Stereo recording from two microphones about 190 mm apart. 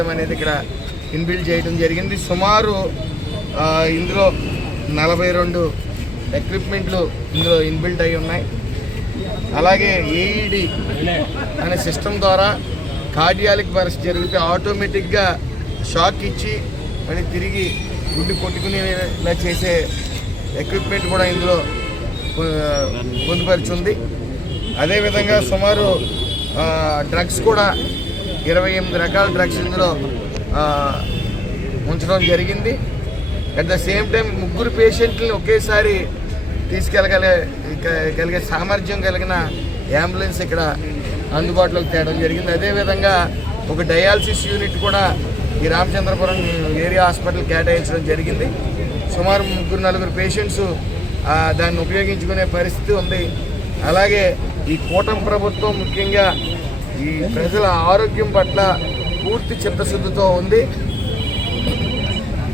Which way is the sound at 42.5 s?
10° right (ahead or behind).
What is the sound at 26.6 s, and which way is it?
Speech, 5° left (ahead or behind).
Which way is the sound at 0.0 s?
15° right (ahead or behind).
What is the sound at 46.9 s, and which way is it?
Speech, 10° right (ahead or behind).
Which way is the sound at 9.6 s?
5° right (ahead or behind).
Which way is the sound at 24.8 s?
5° left (ahead or behind).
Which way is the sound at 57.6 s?
20° left (ahead or behind).